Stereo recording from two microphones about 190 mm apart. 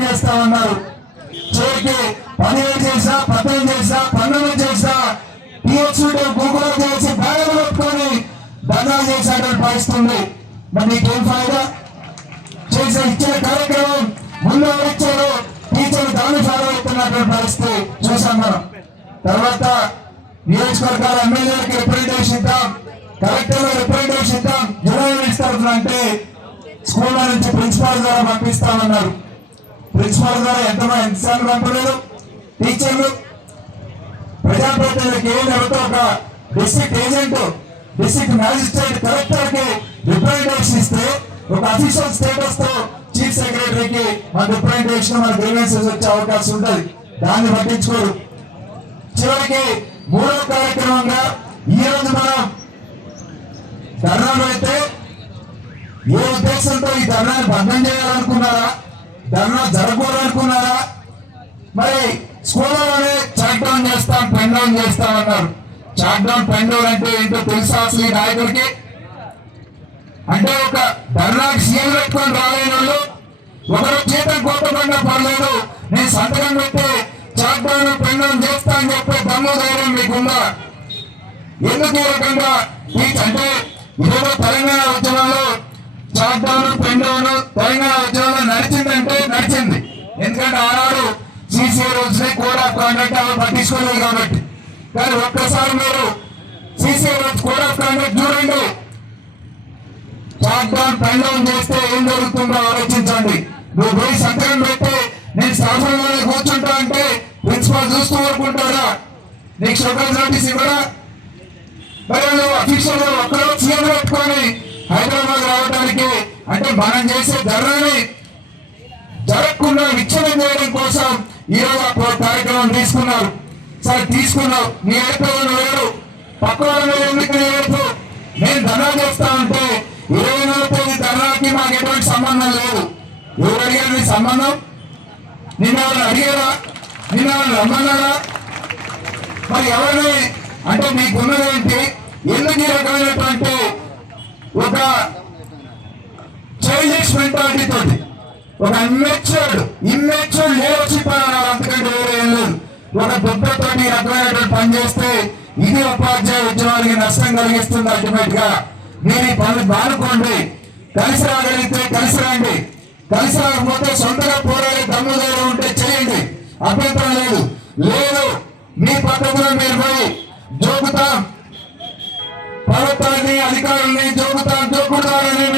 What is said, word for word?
చేస్తా ఉన్నారు. చేకి పదిహేను చేసా పద్దెనిమిది చేసా పన్నెండు చేసా పిహెచ్డి గూగుల్ చేసి బ్యాగ్ పెట్టుకొని ధర్నా చేసేటువంటి పరిస్థితుంది. మరి నీకేం ఫాయిదా? చేసే ఇచ్చిన కార్యక్రమం ముందు ఇచ్చారు, టీచర్లు దాన్ని ఫాలో అవుతున్నటువంటి పరిస్థితి చూసాం మనం. తర్వాత నియోజకవర్గాల ఎమ్మెల్యేలకు రిప్రజెంటేషన్ ఇద్దాం, కలెక్టర్ రిప్రజెంటేషన్ ఇద్దాం, జూనియర్ ఇస్తారు అంటే స్కూల్ నుంచి ప్రిన్సిపాల్ ద్వారా పంపిస్తామన్నారు. ప్రిన్సిపాల్ ద్వారా ఎంత ఎంతసార్లు పంపలేదు. టీచర్లు ప్రజాప్రతినిధులకు ఏం ఎవరితో ఒక district agent district magistrate collector కి రిప్రజెంటేషన్ ఇస్తే ఒక అఫీషియల్ స్టేటస్ తో చీఫ్ సెక్రటరీకి మన రిప్రజెంటేషన్ మన గ్రీవెన్సెస్ వచ్చే అవకాశం ఉంటుంది. దాన్ని పట్టించుకోరు. చివరికి మూడో కార్యక్రమంగా ఈ రోజు మనం ధర్నాలు అయితే ఏ ఉద్దేశంతో ఈ ధర్నాన్ని బంధం చేయాలనుకున్నారా, ధర్నా జరగకూడదనుకున్నారా? మరి స్కూళ్ళలోనే చాక్ డౌన్ చేస్తాం పెన్ డౌన్ చేస్తామన్నారు. చాక్ డౌన్ పెన్ డౌన్ అంటే ఏంటో తెలుసా అసలు ఈ నాయకుడికి? అంటే ఒక ధర్నాకి సీఎం పెట్టుకొని రాలేని వాళ్ళు ఒకరు జీతం కోటకుండా పర్లేదు, నేను సంతకం పెట్టి చాక్ డౌన్ పెన్ డౌన్ చేస్తా అని చెప్పే దమ్ము ధైర్యం మీకుందా? ఎందుకు ఈ రకంగా అంటే ఇదేదో తెలంగాణ ఉద్యమంలో chalk down pen down Telangana ఉద్యమంలో నడిచిందంటే నడిచింది. ఎందుకంటే ఆనాడు సీసీ రూల్స్ ని కూడా కాంట్రాక్ట్ అవి పట్టించుకోలేదు కాబట్టి. కానీ ఒక్కసారి మీరు సీసీ రూల్స్ కూడా కాంట్రాక్ట్ చూడండి, చాక్ డౌన్ పెన్ డౌన్ చేస్తే ఏం జరుగుతుందో ఆలోచించండి. నువ్వు పోయి సంతకం పెట్టి నేను శాసనంలోనే కూర్చుంటా అంటే ప్రిన్సిపాల్ చూస్తూ ఊరుకుంటాడా? నీకు షోకాజ్ నోటీస్ ఇవ్వడా? మరి నువ్వు అఫీషియల్ ఒక్కరో సీఎం పెట్టుకొని హైదరాబాద్ రావడానికి అంటే మనం చేసే ధర్నాన్ని జరగకుండా విచ్ఛిన్నం చేయడం కోసం ఈరోజు ఆ కార్యక్రమం తీసుకున్నారు. సరే తీసుకున్నావు, నీ ఏర్పడిన వేరు పక్క వాళ్ళ ఎందుకు నేర్పు నేను ధర్నా చేస్తా ఉంటే ఇరవై ఎనిమిది తేదీ ధర్నాకి మాకు ఎటువంటి సంబంధం లేదు. ఎవరు అడిగారు నీ సంబంధం? నిన్న వాళ్ళు అడిగారా? నిన్న వాళ్ళు రమ్మన్నారా? మరి ఎవరిని అంటే మీకున్నదేంటి? ఎందుకు ఈ రకమైనటువంటి ఒక చైల్డిష్ మెంటాలిటీ తోటి ఒక ఇమ్మెచ్యూర్డ్ ఇమ్మెచ్యూర్డ్ లేవచ్చిపోయిన అంతకంటే వేరే ఏం లేదు. ఒక బుద్ధతో ఈ రకమైనటువంటి పని చేస్తే ఇది ఉపాధ్యాయ ఉద్యోగాలకి నష్టం కలిగిస్తుంది. అల్టిమేట్ గా మీరు ఈ పనులు మానుకోండి. కలిసి రాగలిగితే కలిసి రండి, కలిసి రాకపోతే సొంతగా పోరాడే దమ్ము ధైర్యం ఉంటే చేయండి, అభ్యంతరం లేదు. లేదు మీ పద్ధతిలో మీరు పోయి జోకుతాం ప్రభుత్వాన్ని అధికారుల్ని జోకుతాం జోకుతారని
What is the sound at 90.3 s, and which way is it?
A man's voice, 25° left (ahead or behind).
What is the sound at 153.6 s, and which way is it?
Speech, 20° left (ahead or behind).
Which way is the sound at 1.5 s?
15° left (ahead or behind).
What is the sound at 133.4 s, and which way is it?
Music, 20° left (ahead or behind).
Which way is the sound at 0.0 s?
15° left (ahead or behind).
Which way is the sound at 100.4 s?
20° left (ahead or behind).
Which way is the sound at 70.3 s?
25° left (ahead or behind).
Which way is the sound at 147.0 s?
25° left (ahead or behind).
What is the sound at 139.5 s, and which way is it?
Music, 20° left (ahead or behind).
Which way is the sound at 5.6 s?
15° left (ahead or behind).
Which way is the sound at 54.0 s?
15° left (ahead or behind).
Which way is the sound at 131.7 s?
25° left (ahead or behind).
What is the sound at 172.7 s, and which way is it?
Speech, 25° left (ahead or behind).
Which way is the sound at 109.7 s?
20° left (ahead or behind).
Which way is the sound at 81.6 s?
25° left (ahead or behind).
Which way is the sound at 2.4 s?
15° left (ahead or behind).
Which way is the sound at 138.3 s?
30° left (ahead or behind).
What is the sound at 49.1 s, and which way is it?
A man's voice, 15° left (ahead or behind).